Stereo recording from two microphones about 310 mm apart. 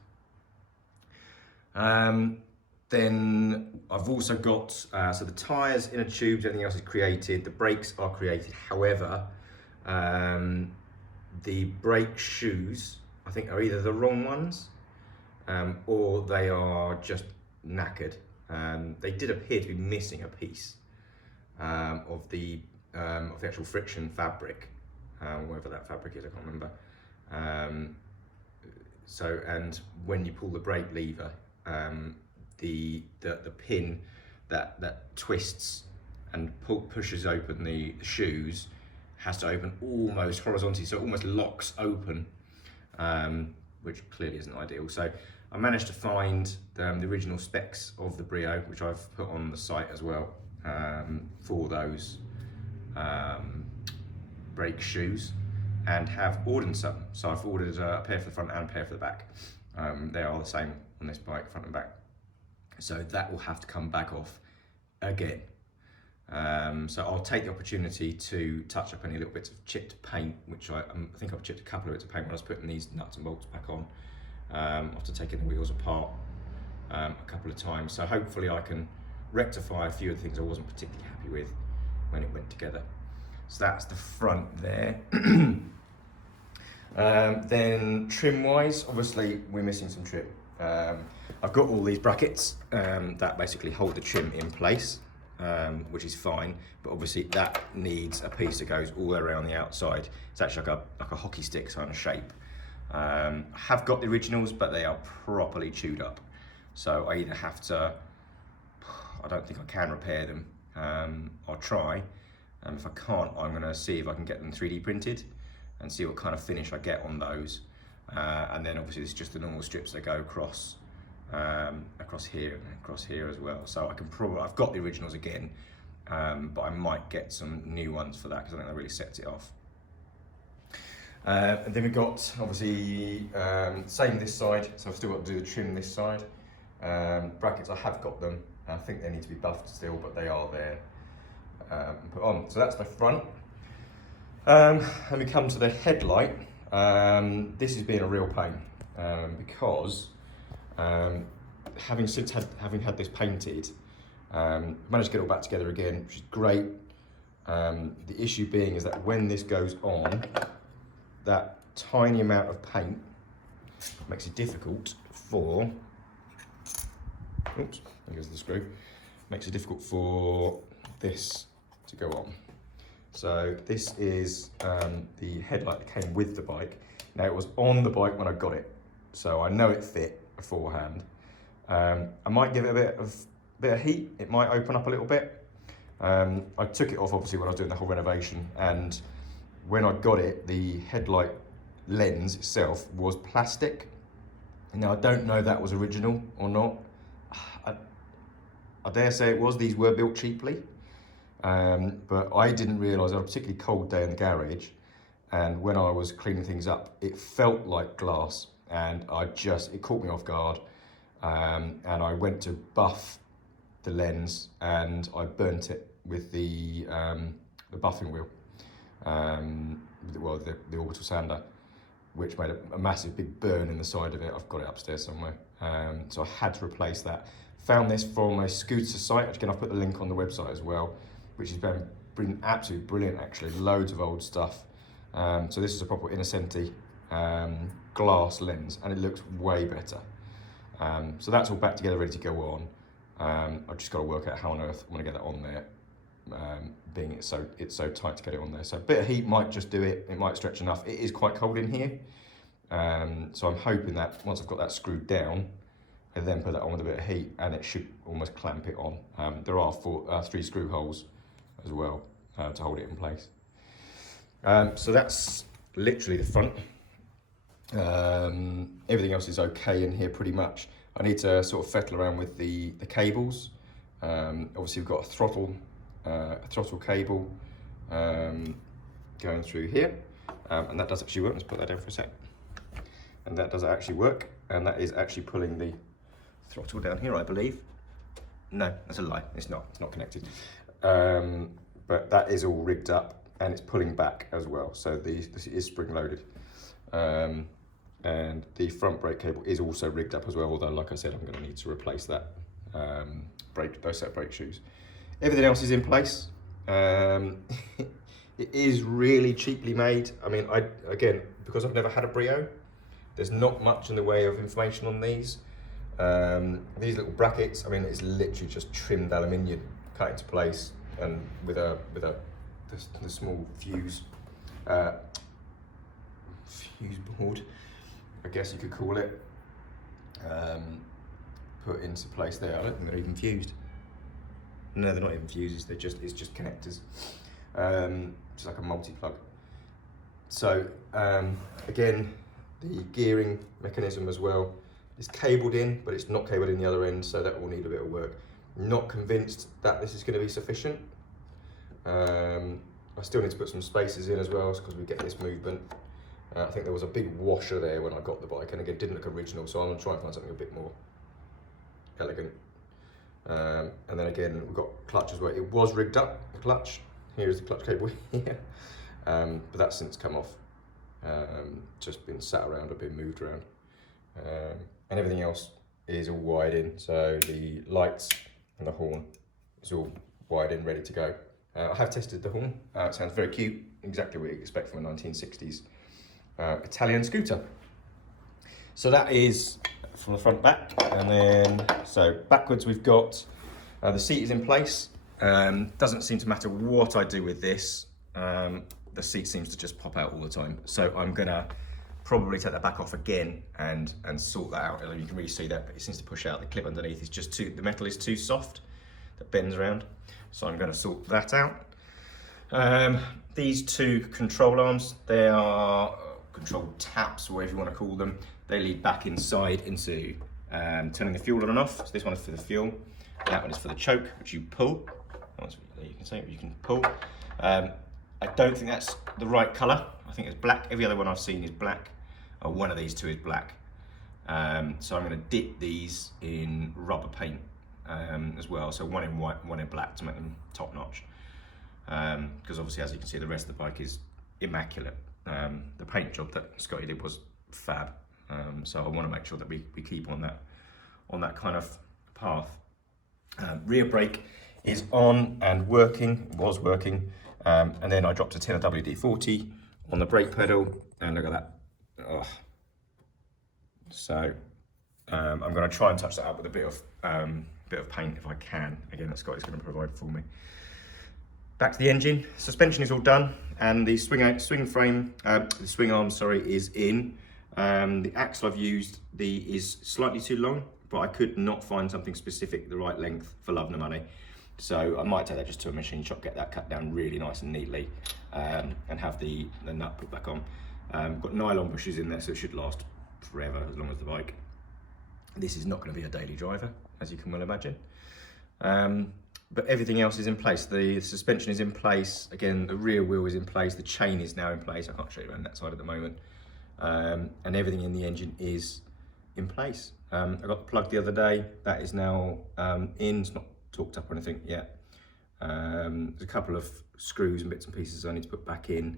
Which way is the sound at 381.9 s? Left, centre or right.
Centre.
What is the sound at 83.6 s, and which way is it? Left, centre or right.
Speech, centre.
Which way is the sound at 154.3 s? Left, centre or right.
Centre.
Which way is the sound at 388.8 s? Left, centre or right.
Centre.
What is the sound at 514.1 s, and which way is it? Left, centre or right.
Speech, centre.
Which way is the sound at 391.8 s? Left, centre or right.
Centre.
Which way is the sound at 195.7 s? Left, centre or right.
Centre.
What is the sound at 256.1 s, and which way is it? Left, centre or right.
Speech, centre.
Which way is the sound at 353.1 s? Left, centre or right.
Centre.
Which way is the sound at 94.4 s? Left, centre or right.
Centre.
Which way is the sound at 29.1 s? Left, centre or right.
Centre.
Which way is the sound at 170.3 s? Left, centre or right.
Centre.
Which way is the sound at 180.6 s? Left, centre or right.
Centre.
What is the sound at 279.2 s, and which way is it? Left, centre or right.
Speech, centre.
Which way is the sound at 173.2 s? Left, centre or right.
Centre.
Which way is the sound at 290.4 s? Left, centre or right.
Centre.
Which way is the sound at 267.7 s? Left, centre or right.
Centre.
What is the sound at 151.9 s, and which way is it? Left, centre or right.
Speech, left.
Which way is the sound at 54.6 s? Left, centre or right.
Centre.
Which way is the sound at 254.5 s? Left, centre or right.
Left.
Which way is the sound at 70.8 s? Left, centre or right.
Centre.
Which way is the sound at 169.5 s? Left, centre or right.
Left.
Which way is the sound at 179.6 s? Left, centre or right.
Left.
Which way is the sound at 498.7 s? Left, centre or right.
Centre.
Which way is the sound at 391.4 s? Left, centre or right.
Centre.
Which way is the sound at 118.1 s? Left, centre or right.
Centre.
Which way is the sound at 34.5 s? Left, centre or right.
Centre.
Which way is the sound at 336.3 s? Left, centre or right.
Centre.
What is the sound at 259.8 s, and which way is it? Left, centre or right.
Speech, centre.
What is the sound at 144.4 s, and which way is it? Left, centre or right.
Speech, centre.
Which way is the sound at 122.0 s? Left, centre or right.
Centre.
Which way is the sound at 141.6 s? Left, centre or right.
Centre.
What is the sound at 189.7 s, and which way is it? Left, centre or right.
Speech, centre.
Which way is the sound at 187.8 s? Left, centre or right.
Centre.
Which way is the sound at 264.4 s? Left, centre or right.
Centre.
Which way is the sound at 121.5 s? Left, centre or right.
Left.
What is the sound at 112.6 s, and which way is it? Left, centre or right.
Speech, centre.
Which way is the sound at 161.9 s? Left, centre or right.
Centre.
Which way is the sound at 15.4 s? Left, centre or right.
Centre.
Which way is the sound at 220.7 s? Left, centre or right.
Centre.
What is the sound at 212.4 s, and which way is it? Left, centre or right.
Speech, centre.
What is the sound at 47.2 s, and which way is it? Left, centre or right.
Speech, centre.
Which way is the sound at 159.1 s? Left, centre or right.
Left.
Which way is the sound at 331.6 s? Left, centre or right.
Centre.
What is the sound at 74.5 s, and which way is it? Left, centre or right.
Speech, centre.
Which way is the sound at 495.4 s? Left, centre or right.
Centre.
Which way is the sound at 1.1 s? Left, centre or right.
Centre.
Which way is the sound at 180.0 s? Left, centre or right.
Left.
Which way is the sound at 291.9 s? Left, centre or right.
Centre.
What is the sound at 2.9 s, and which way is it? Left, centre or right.
Speech, centre.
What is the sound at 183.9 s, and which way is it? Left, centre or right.
Speech, centre.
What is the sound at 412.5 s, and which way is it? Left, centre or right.
Speech, centre.